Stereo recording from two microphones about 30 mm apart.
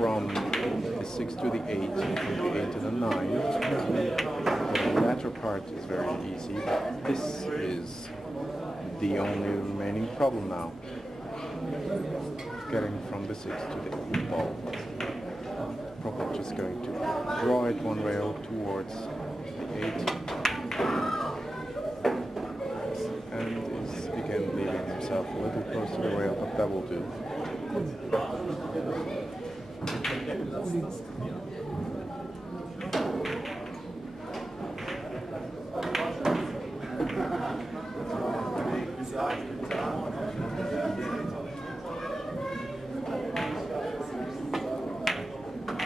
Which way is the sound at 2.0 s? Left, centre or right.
Centre.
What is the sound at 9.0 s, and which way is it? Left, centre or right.
Speech, centre.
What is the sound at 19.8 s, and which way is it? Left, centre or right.
Speech, centre.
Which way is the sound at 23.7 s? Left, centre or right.
Centre.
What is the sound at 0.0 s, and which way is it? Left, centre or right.
Drawer open or close, centre.